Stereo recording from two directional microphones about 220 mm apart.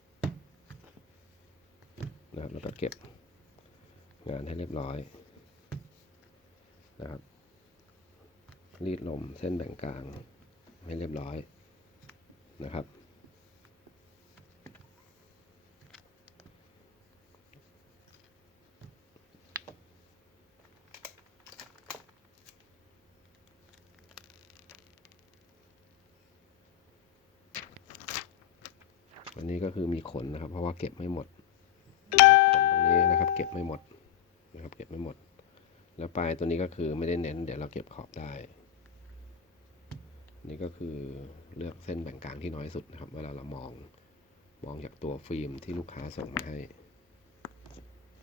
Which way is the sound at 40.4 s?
30° left (ahead or behind).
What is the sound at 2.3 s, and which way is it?
Speech, 30° left (ahead or behind).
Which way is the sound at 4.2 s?
25° left (ahead or behind).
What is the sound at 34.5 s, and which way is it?
Speech, 30° left (ahead or behind).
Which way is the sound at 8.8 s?
25° left (ahead or behind).